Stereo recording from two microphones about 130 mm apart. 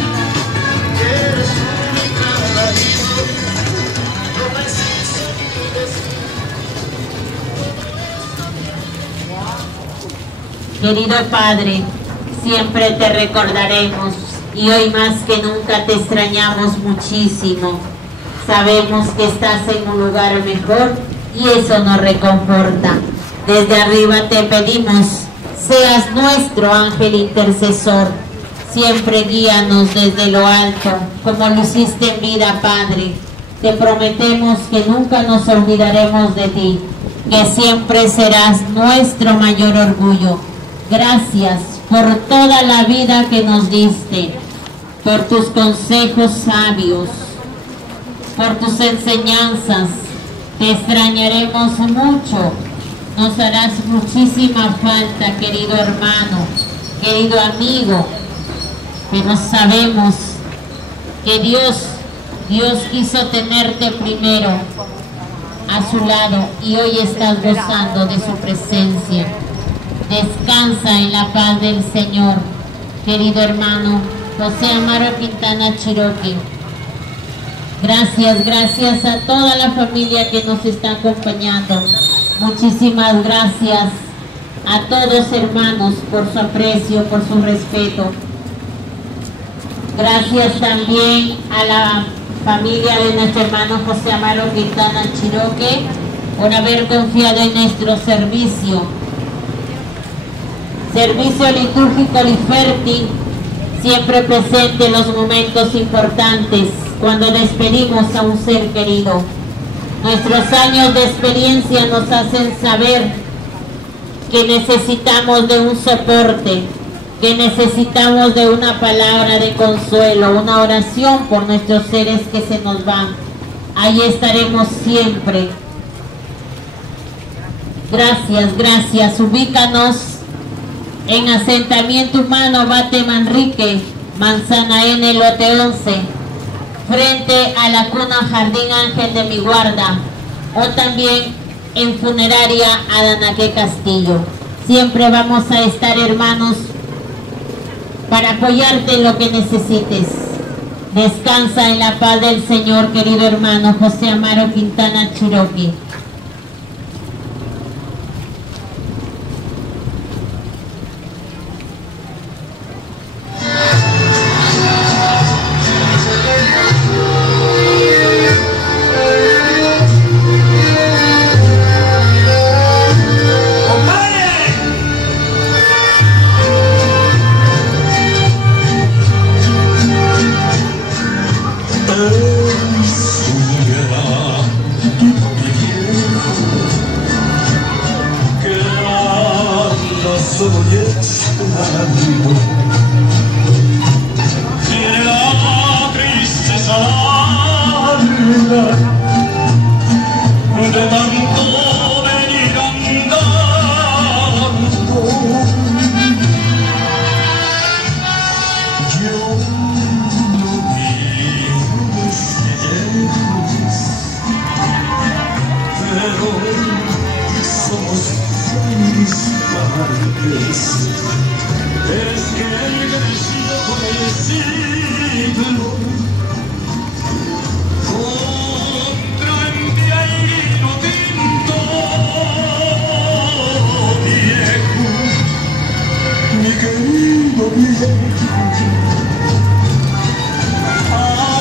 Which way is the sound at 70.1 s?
40° left (ahead or behind).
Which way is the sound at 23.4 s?
15° left (ahead or behind).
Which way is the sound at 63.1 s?
40° left (ahead or behind).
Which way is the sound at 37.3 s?
40° left (ahead or behind).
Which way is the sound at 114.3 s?
35° left (ahead or behind).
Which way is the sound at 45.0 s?
35° left (ahead or behind).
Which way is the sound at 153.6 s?
35° left (ahead or behind).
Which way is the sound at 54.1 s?
40° left (ahead or behind).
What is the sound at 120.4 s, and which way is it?
Speech, 30° left (ahead or behind).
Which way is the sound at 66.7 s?
40° left (ahead or behind).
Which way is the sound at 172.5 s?
35° left (ahead or behind).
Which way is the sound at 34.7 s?
40° left (ahead or behind).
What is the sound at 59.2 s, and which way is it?
A man's voice, 40° left (ahead or behind).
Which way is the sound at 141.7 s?
40° left (ahead or behind).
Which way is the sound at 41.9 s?
40° left (ahead or behind).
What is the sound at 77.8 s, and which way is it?
A woman's voice, 40° left (ahead or behind).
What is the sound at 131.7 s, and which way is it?
Speech, 40° left (ahead or behind).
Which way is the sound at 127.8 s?
40° left (ahead or behind).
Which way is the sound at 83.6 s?
35° left (ahead or behind).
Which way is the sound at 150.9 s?
35° left (ahead or behind).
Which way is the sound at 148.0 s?
35° left (ahead or behind).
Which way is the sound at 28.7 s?
30° left (ahead or behind).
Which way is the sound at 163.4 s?
35° left (ahead or behind).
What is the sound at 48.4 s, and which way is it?
A man's voice, 40° left (ahead or behind).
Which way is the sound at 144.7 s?
35° left (ahead or behind).